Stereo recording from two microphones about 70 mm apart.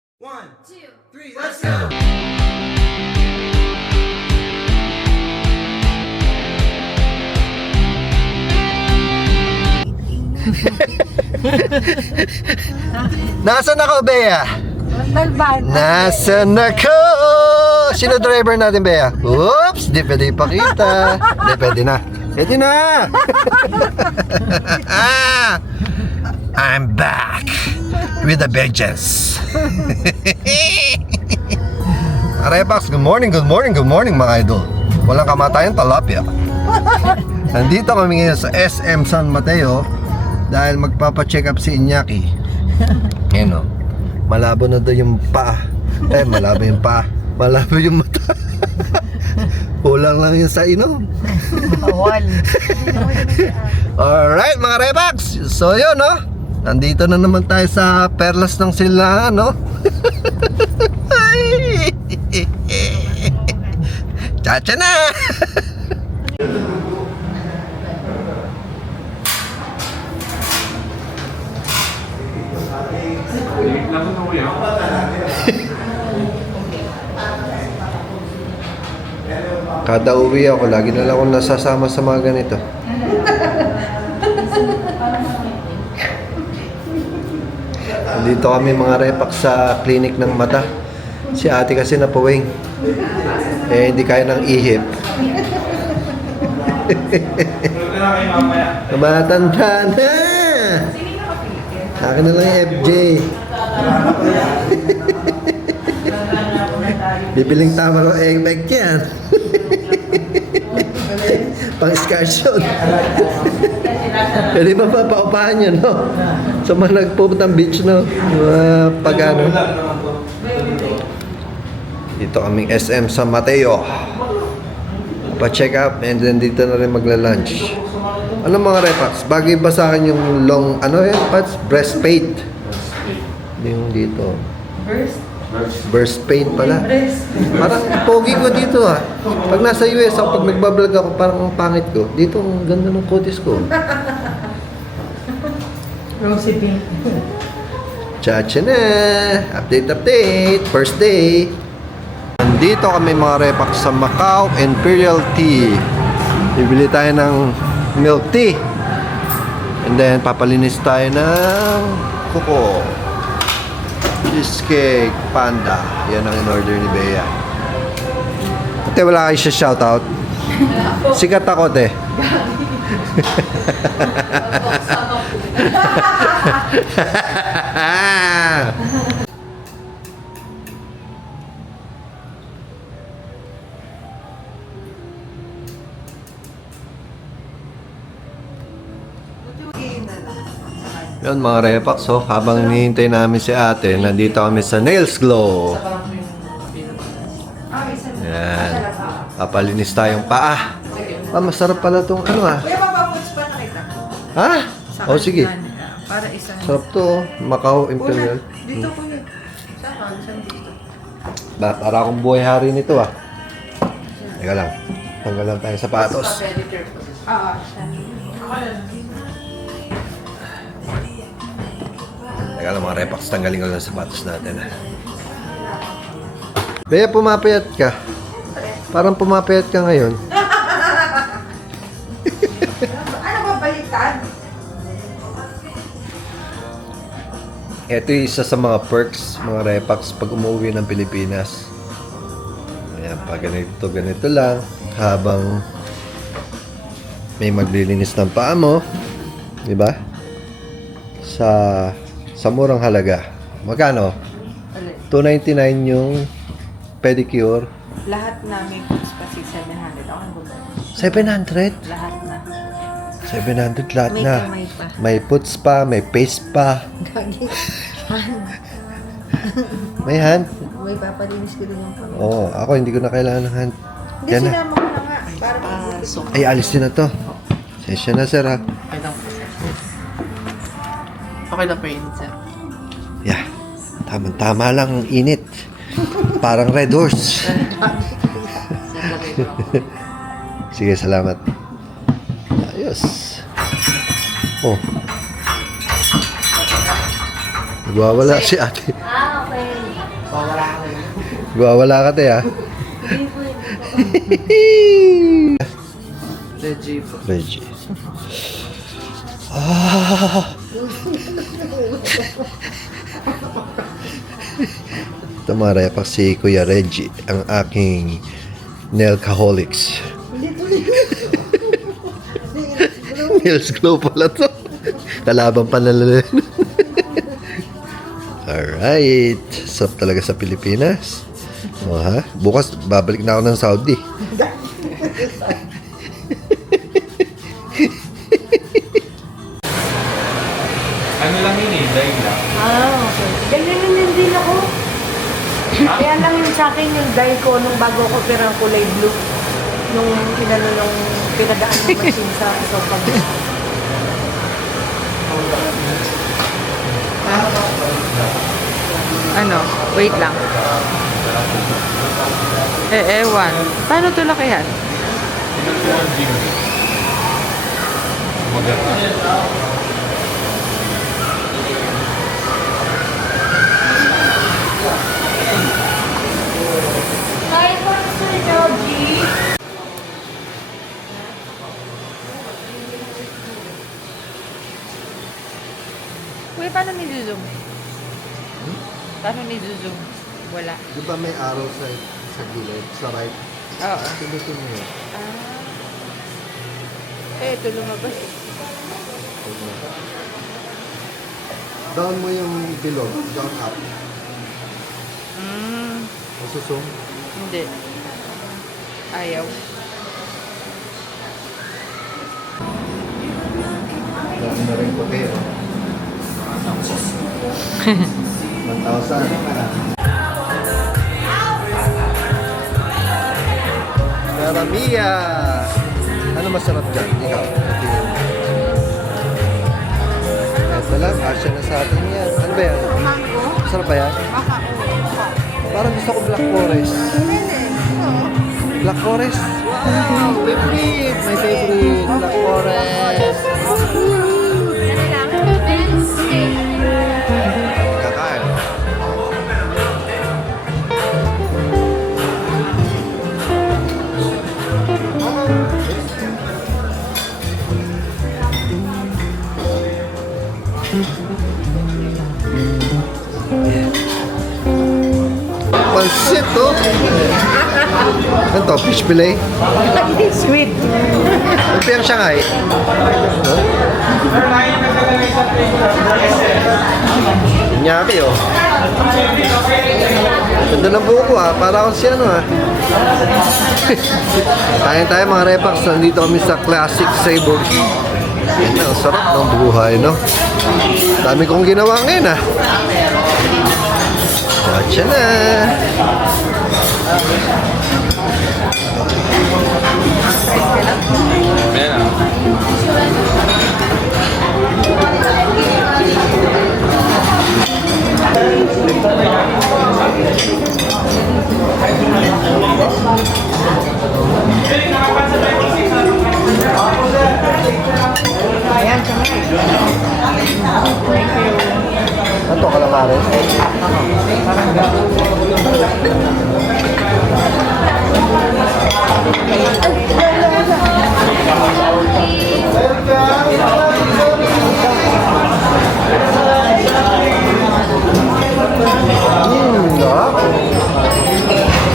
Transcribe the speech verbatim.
One, two, three, let's go! Nasaan ako, Bea? Nasaan ako? Sino driver natin, Bea? Oops! Di pwede ipakita. Di pwede na. Pwede na! ah, I'm back with a vengeance. Arepax, good morning, good morning, good morning mga idol. Walang kamatayan, talapia. Nandito kami ngayon sa S M San Mateo dahil magpapacheck up si Iñaki. Ayan o, malabo na daw yung paa. Eh, malabo yung paa. Malabo yung mata. Kulang lang yun sa inom. Bawal. Alright mga Repax, so yun no, nandito na naman tayo sa Perlas ng Silangan no. Chacha na. Kada uwi ako, lagi na lang akong nasasama sa mga ganito. Dito kami mga Repax sa clinic ng mata. Si ate kasi napuwing. Eh, hindi kaya ng ihip. Matanda na! Akin na lang yung F J. Bibiling tama ng egg yan. Pang-excursion. Pwede ba papaupahan nyo, no? Sa mga nagpupuntang beach, no? Uh, pag ano. Dito kaming S M San Mateo. Pa-check up and then dito na rin magla-lunch. Ano mga Repax? Bagay ba sa akin yung long, ano yun? Breast pain. Yung dito. Breast? Burst pain pala. Parang pogi ko dito ah. Pag nasa U S ako, pag nagbablog ako, parang ang pangit ko. Dito ang ganda ng kutis ko. Rosy pink. Chacha na. Update, update. First day. Nandito kami mga Repax sa Macau Imperial Tea. Bibili tayo ng milk tea. And then papalinis tayo ng kuko. Cheesecake Panda. Yan ang in-order ni Bea. Ate, wala kayo siya shoutout? Sikat ako, te. Yun mga Repax, so habang hinihintay namin si ate, nandito kami sa Nails Glow. Yan. Papalinis tayong paa. Ah, masarap pala itong ano ah. Kuya, papaputs pa nakita. Ha? O oh, sige. Para isang... Sarap to, Macau Imperial. Dito kuya. Saan? Saan dito? Ba, para akong buhay hari nito ah. Teka lang. Tanggalan tayo sapatos. Ah, Teka lang mga Repax, tanggalin ko lang sapatos natin. Bea, pumapayat ka. Parang pumapayat ka ngayon. Ano ba baliktad? Ito yung isa sa mga perks, mga Repax, pag umuwi ng Pilipinas. Ayan, pag ganito, ganito lang, habang may maglilinis ng paa mo, di ba? Sa... sa murang halaga. Magkano? two ninety-nine yung pedicure. Lahat na may puts pa si seven hundred. Ako seven hundred? Lahat na. seven hundred lahat may na. May pa. May puts pa, may paste pa. Gagi. May hand? May papalinis ko din yung pang. Oo, ako hindi ko na kailangan ng hand. Hindi, yan sinama ko na nga. Para pasok. Ay, alis din na to. Session na, sir ha. Okay lang po, sir. Okay lang po yun, sir. Yeah. Tama-tama lang ang init. Parang Red Horse. Sige, salamat. Ayos. Oh. Nagwawala si ate. Ah, okay. Nagwawala ka. Nagwawala ka, te, ha? Reggie po. Reggie. Ah. Tamaray pa si Kuya Reggie, ang aking Nailcaholics. Nails Glow pala to. Kalaban pa nalalala. Alright. Sarap talaga sa Pilipinas. O, ha? Bukas, babalik na ako ng Saudi. Ano lang yun eh, dahil lang. Ah, okay. Ganyan din ako. Ah? Kaya lang yung sa akin yung dahil ko nung bago ko pirang kulay blue. Nung pinano nung pinadaan ng machine sa sofa. Ano? Wait lang. Eh, ewan. Paano ito lakihan? Kaya ko na sa Joji. Kuya, paano ni-zoom? Hmm? Paano ni-zoom? Wala. Di ba may arrow sa, sa gilid? Sa right? Oo. Pinutin mo yun. Ah. Eh, ito lumabas eh. Down mo yung below. Down up. Hmm. Masusum? Hindi. Ayaw. Dami na rin puti, oh. one thousand. Karamia! Ano masarap dyan? Ikaw? Ito lang, kasya na sa atin yan. Ano ba yan? Mango. Masarap ba yan? Baka. Parang gusto ko Black Forest. Black Forest? Wow! Favorite! My favorite! Black Forest! Kakain. Pansit, oh! Ano to? Fish fillet? Sweet! Ano pa yung Shanghai? Huh? Nyaki, oh. Ganda ng buko, ah. Para akong si ano, ah. Tayo tayo mga repax. Nandito kami sa Classic Sabre. Yan, ang sarap ng buhay, no? Dami kong ginawa ngayon, ah. Gotcha na! Ayan, ah. Ayan, kamay. Ano ka lamari? Hmm,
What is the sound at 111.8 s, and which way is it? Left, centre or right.
Speech, right.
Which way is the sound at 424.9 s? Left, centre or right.
Centre.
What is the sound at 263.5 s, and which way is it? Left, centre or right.
Speech, centre.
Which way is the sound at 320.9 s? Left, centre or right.
Centre.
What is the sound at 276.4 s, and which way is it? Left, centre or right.
A man's voice, centre.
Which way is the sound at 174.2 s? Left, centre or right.
Centre.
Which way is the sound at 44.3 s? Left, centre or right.
Right.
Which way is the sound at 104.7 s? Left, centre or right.
Right.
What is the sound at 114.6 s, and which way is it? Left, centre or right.
A man's voice, right.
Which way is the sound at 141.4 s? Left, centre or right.
Centre.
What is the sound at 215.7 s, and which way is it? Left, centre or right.
Speech, centre.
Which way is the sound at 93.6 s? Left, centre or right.
Centre.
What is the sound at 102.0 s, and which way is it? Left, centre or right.
Speech, right.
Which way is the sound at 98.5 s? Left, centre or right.
Centre.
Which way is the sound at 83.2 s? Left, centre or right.
Centre.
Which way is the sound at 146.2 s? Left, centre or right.
Left.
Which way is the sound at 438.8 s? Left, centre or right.
Centre.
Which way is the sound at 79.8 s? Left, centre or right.
Centre.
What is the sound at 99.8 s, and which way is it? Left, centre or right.
Music, right.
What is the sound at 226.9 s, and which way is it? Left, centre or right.
Speech, centre.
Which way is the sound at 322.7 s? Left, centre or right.
Centre.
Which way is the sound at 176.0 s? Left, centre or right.
Centre.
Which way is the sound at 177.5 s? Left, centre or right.
Right.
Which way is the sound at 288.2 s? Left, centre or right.
Centre.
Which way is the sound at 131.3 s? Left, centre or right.
Centre.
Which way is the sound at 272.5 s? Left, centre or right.
Centre.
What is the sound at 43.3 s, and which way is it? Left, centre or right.
Speech, centre.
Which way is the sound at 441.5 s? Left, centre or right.
Centre.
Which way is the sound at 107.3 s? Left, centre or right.
Right.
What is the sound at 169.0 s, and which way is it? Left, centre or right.
A man's voice, centre.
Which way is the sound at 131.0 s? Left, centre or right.
Right.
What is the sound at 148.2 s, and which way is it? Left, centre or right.
Speech, centre.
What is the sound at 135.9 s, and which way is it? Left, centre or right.
A man's voice, centre.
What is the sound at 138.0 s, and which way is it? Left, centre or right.
A man's voice, centre.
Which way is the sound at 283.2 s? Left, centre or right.
Centre.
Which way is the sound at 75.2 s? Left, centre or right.
Centre.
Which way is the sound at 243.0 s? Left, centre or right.
Centre.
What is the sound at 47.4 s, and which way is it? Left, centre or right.
Speech, right.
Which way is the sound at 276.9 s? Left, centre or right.
Centre.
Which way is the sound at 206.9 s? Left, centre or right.
Centre.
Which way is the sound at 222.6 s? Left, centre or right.
Centre.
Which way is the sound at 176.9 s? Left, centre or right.
Centre.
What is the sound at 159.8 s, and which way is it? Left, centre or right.
Speech, centre.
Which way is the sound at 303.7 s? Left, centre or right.
Centre.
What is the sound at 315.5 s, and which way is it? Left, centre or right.
Speech, centre.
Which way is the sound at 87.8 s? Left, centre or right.
Centre.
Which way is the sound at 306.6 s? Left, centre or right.
Centre.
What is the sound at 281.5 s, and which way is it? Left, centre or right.
Speech, centre.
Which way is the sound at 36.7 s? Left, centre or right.
Centre.